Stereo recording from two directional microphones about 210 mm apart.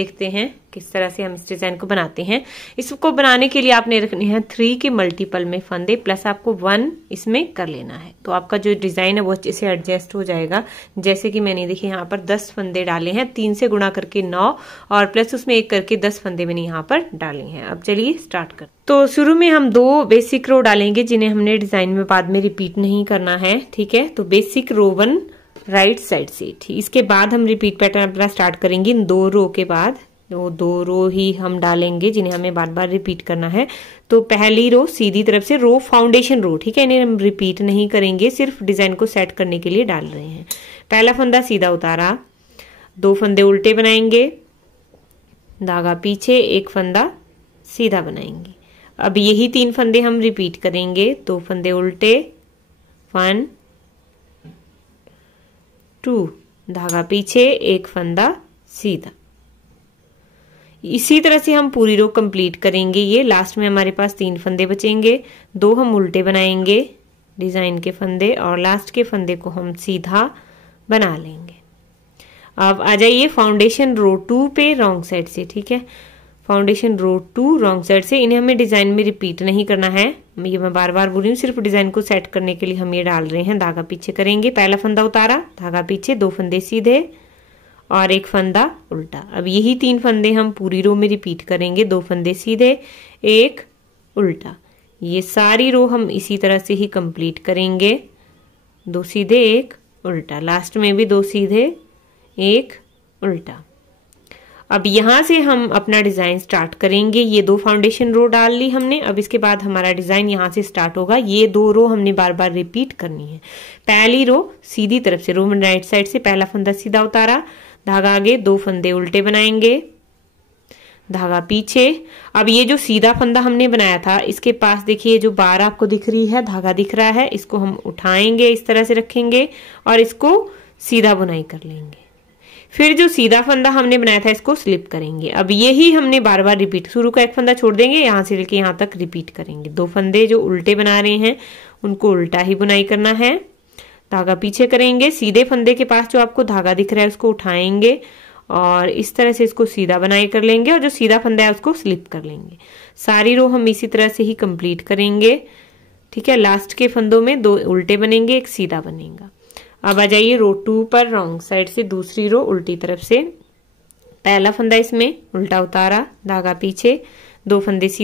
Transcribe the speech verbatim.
देखते हैं किस तरह से हम इस डिजाइन को बनाते हैं। इसको बनाने के लिए आपने रखनी है थ्री के मल्टीपल में फंदे प्लस आपको वन इसमें कर लेना है, तो आपका जो डिजाइन है वो अच्छे से एडजस्ट हो जाएगा। जैसे कि मैंने देखिए यहाँ पर दस फंदे डाले हैं, तीन से गुणा करके नौ और प्लस उसमें एक करके दस फंदे मैंने यहाँ पर डाले हैं। अब चलिए स्टार्ट कर। तो शुरू में हम दो बेसिक रो डालेंगे जिन्हें हमने डिजाइन में बाद में रिपीट नहीं करना है, ठीक है। तो बेसिक रो वन राइट साइड से, ठीक। इसके बाद हम रिपीट पैटर्न अपना स्टार्ट करेंगे। इन दो रो के बाद वो दो रो ही हम डालेंगे जिन्हें हमें बार बार रिपीट करना है। तो पहली रो सीधी तरफ से रो फाउंडेशन रो, ठीक है, इन्हें हम रिपीट नहीं करेंगे, सिर्फ डिजाइन को सेट करने के लिए डाल रहे हैं। पहला फंदा सीधा उतारा, दो फंदे उल्टे बनाएंगे, धागा पीछे, एक फंदा सीधा बनाएंगे। अब यही तीन फंदे हम रिपीट करेंगे। दो फंदे उल्टे, वन टू, धागा पीछे, एक फंदा सीधा। इसी तरह से हम पूरी रो कंप्लीट करेंगे। ये लास्ट में हमारे पास तीन फंदे बचेंगे, दो हम उल्टे बनाएंगे डिजाइन के फंदे और लास्ट के फंदे को हम सीधा बना लेंगे। अब आ जाइए फाउंडेशन रो टू पे रॉन्ग साइड से, ठीक है। Foundation row to wrong side से, इन्हें हमें डिजाइन में रिपीट नहीं करना है, ये मैं बार बार बोल रही हूँ, सिर्फ डिजाइन को सेट करने के लिए हम ये डाल रहे हैं। धागा पीछे करेंगे, पहला फंदा उतारा, धागा पीछे, दो फंदे सीधे और एक फंदा उल्टा। अब यही तीन फंदे हम पूरी रो में रिपीट करेंगे। दो फंदे सीधे, एक उल्टा। ये सारी रो हम इसी तरह से ही कंप्लीट करेंगे। दो सीधे, एक उल्टा, लास्ट में भी दो सीधे, एक उल्टा। अब यहां से हम अपना डिजाइन स्टार्ट करेंगे। ये दो फाउंडेशन रो डाल ली हमने, अब इसके बाद हमारा डिजाइन यहां से स्टार्ट होगा। ये दो रो हमने बार बार रिपीट करनी है। पहली रो सीधी तरफ से, रो राइट साइड से, पहला फंदा सीधा उतारा, धागा आगे, दो फंदे उल्टे बनाएंगे, धागा पीछे। अब ये जो सीधा फंदा हमने बनाया था, इसके पास देखिए जो बार आपको दिख रही है, धागा दिख रहा है, इसको हम उठाएंगे, इस तरह से रखेंगे और इसको सीधा बुनाई कर लेंगे। फिर जो सीधा फंदा हमने बनाया था इसको स्लिप करेंगे। अब यही हमने बार बार रिपीट, शुरू का एक फंदा छोड़ देंगे, यहां से लेके यहां तक रिपीट करेंगे। दो फंदे जो उल्टे बना रहे हैं उनको उल्टा ही बुनाई करना है, धागा पीछे करेंगे, सीधे फंदे के पास जो आपको धागा दिख रहा है उसको उठाएंगे और इस तरह से इसको सीधा बनाई कर लेंगे और जो सीधा फंदा है उसको स्लिप कर लेंगे। सारी रो हम इसी तरह से ही कंप्लीट करेंगे, ठीक है। लास्ट के फंदों में दो उल्टे बनेंगे, एक सीधा बनेगा। अब आ जाइए रो टू पर रॉन्ग साइड से, दूसरी रो उल्टी तरफ से, पहला फंदा इसमें उल्टा उतारा, धागा पीछे, दो फंदे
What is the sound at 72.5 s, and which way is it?
A woman's voice, 35° left (ahead or behind).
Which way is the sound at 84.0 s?
35° left (ahead or behind).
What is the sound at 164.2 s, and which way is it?
Speech, 35° left (ahead or behind).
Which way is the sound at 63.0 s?
35° left (ahead or behind).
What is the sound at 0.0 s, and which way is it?
A woman's voice, 5° left (ahead or behind).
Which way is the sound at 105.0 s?
35° left (ahead or behind).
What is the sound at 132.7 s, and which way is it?
Speech, 35° left (ahead or behind).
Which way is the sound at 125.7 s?
20° left (ahead or behind).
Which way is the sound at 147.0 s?
40° left (ahead or behind).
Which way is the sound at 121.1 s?
35° left (ahead or behind).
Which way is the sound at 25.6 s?
10° left (ahead or behind).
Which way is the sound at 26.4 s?
25° left (ahead or behind).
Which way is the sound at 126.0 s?
15° left (ahead or behind).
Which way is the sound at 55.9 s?
35° left (ahead or behind).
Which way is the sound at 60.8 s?
35° left (ahead or behind).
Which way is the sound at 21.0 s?
Centre (ahead or behind).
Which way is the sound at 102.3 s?
35° left (ahead or behind).